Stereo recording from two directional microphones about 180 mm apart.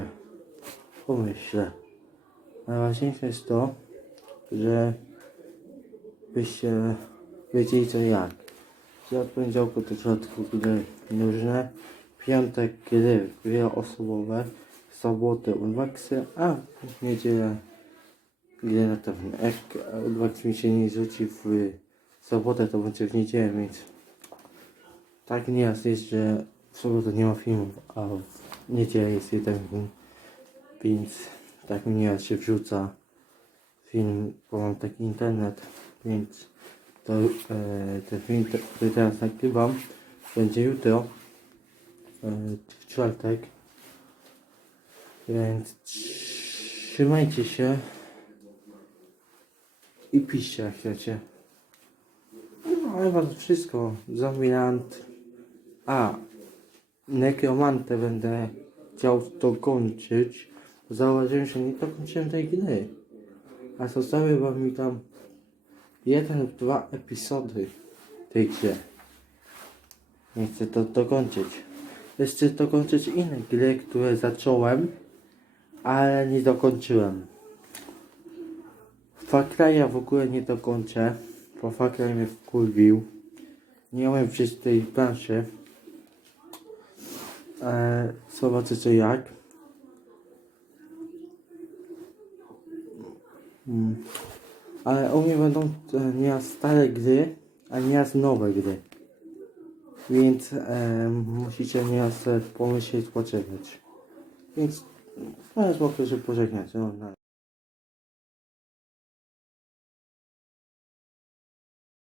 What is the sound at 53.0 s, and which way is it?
Speech, 15° left (ahead or behind).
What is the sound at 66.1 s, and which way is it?
Speech, 25° left (ahead or behind).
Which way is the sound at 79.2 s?
15° left (ahead or behind).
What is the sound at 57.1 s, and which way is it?
Speech, 15° left (ahead or behind).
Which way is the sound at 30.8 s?
15° left (ahead or behind).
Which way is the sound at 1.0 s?
15° left (ahead or behind).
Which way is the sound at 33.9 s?
15° left (ahead or behind).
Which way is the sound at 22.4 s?
15° left (ahead or behind).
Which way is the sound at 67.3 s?
25° left (ahead or behind).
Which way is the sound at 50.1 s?
20° left (ahead or behind).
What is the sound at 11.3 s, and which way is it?
Speech, 15° left (ahead or behind).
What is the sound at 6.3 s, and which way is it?
Speech, 15° left (ahead or behind).